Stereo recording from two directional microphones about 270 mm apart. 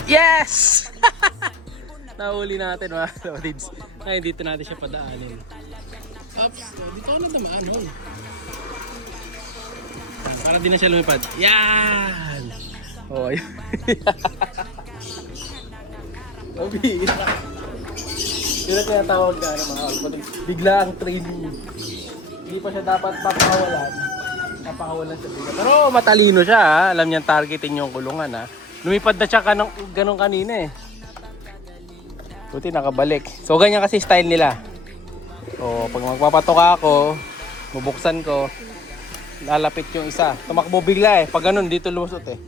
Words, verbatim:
Yes! Nahuli natin mga kapatids. Ngayon dito natin siya padaanin. Ups, dito ako na damaan. Oh. Para di na siya lumipad. Yan! Oh, ayun. Obi, yun na kaya tawag ka na mga kapatids. Bigla ang training. Hindi pa siya dapat papakawalan. Papakawalan siya bigla. Pero matalino siya ha. Alam niyang targetin yung kulungan ha. Lumipad na siya kanong, ganong kanina eh. Buti nakabalik. So ganyan kasi style nila. So pag magpapatoka ako, bubuksan ko, lalapit yung isa. Tumakbo bigla eh. Pag ganun dito lumusot eh.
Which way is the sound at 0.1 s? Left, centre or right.
Centre.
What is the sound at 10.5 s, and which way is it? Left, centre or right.
Speech, right.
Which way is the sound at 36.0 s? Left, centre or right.
Centre.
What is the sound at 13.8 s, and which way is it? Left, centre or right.
Speech, centre.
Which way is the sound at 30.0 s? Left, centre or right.
Centre.